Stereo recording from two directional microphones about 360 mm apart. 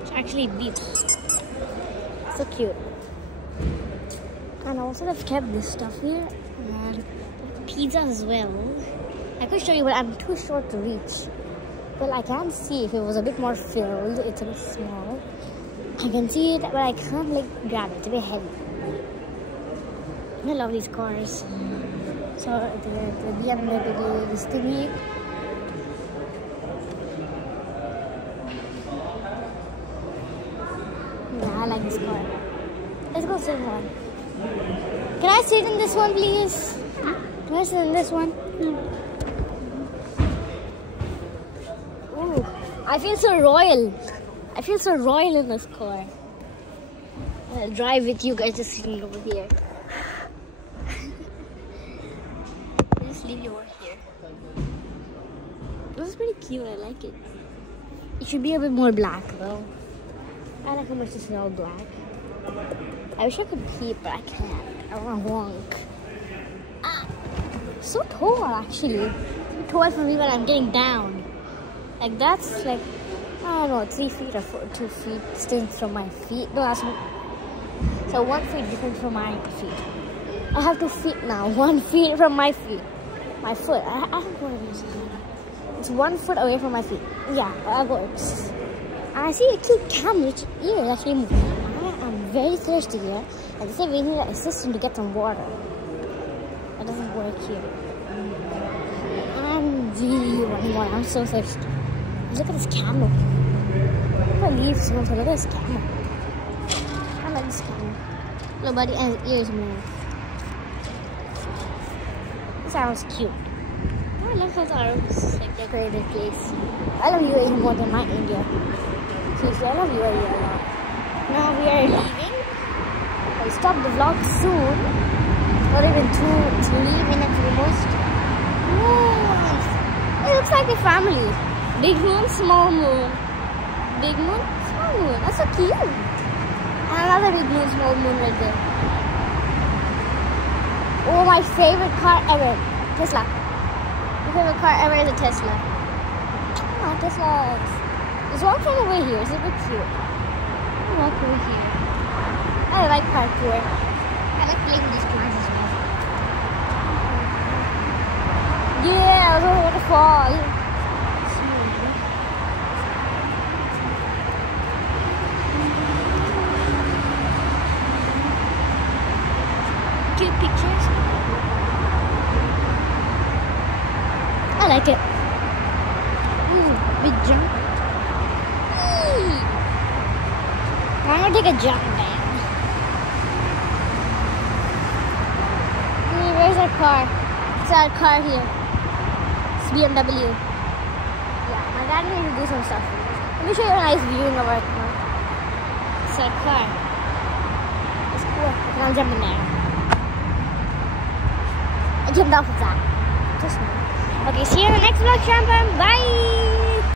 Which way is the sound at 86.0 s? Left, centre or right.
Centre.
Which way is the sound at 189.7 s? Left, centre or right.
Centre.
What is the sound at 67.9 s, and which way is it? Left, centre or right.
A woman's voice, centre.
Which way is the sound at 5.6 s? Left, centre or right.
Centre.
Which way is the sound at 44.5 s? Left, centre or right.
Centre.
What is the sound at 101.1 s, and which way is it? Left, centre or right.
Speech, centre.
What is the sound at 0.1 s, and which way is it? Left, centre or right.
A woman's voice, centre.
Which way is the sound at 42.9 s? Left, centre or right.
Centre.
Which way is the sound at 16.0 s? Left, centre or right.
Centre.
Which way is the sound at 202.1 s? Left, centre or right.
Centre.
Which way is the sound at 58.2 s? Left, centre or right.
Centre.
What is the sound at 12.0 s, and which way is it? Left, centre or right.
A child's voice, centre.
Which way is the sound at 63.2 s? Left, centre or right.
Centre.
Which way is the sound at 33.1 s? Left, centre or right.
Centre.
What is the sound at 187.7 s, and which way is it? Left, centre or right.
Speech, centre.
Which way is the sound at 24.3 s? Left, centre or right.
Centre.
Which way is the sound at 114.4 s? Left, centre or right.
Centre.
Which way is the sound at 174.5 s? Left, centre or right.
Centre.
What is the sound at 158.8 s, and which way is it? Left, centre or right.
A child's voice, centre.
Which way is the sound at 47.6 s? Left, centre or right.
Centre.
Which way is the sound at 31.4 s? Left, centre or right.
Centre.